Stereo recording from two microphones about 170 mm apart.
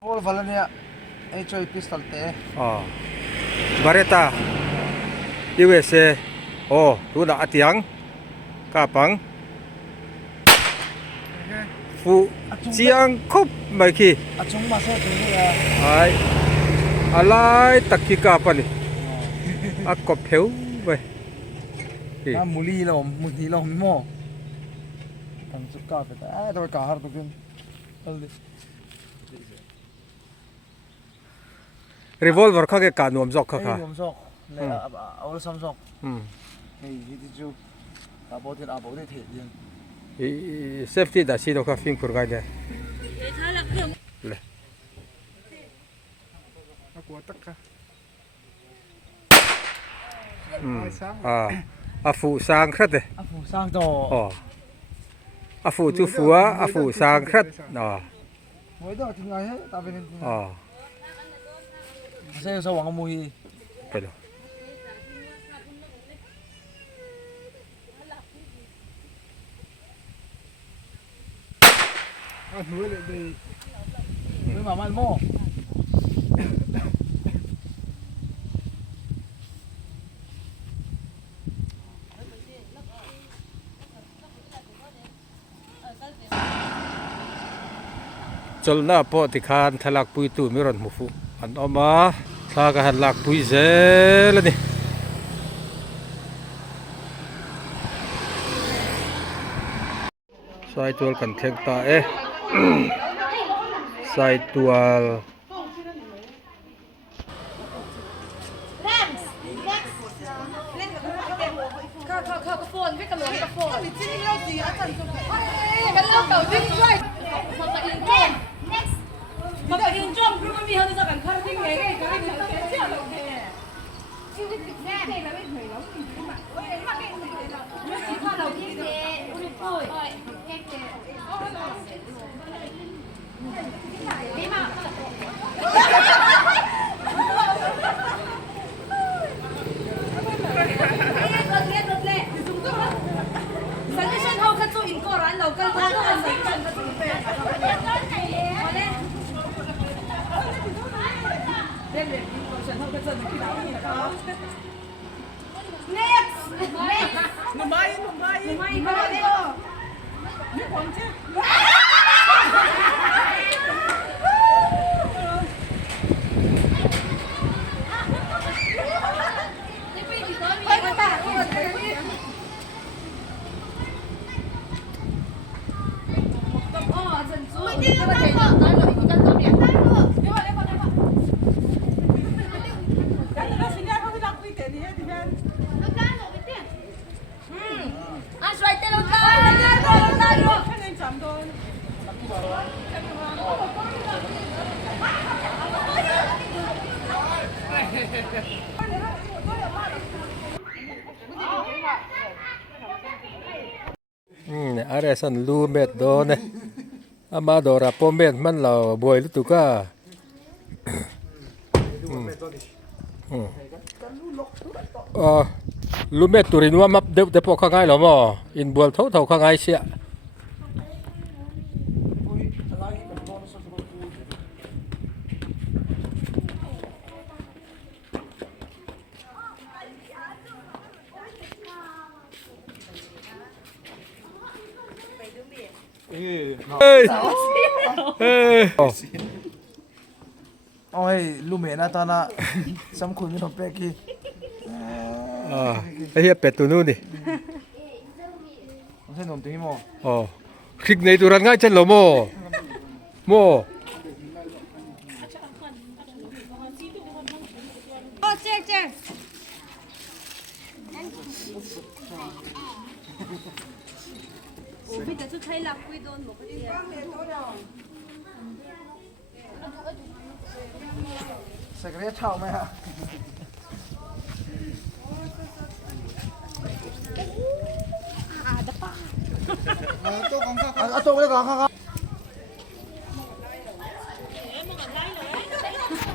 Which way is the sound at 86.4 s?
10° left (ahead or behind).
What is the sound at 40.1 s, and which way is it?
Speech, 10° left (ahead or behind).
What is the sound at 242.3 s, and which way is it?
Speech, 5° left (ahead or behind).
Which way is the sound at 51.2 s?
10° left (ahead or behind).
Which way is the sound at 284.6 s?
40° left (ahead or behind).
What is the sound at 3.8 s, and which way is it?
Speech, 15° left (ahead or behind).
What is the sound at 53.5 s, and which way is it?
Speech, 30° left (ahead or behind).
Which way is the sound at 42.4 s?
65° left (ahead or behind).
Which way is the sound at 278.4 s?
55° right (ahead or behind).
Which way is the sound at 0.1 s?
25° left (ahead or behind).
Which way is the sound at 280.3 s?
60° right (ahead or behind).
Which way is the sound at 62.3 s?
20° left (ahead or behind).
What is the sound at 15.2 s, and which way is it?
Speech, 90° left.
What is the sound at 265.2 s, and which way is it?
A woman's voice, 55° right (ahead or behind).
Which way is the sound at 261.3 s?
55° right (ahead or behind).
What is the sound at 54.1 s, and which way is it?
Speech, 15° left (ahead or behind).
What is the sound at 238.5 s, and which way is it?
A man's voice, 5° left (ahead or behind).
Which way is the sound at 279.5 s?
90° right.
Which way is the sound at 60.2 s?
15° left (ahead or behind).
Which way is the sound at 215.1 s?
25° left (ahead or behind).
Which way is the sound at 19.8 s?
10° left (ahead or behind).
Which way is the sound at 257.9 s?
45° right (ahead or behind).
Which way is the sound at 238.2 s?
5° left (ahead or behind).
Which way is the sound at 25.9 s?
40° left (ahead or behind).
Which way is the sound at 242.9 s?
20° left (ahead or behind).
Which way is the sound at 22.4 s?
80° left.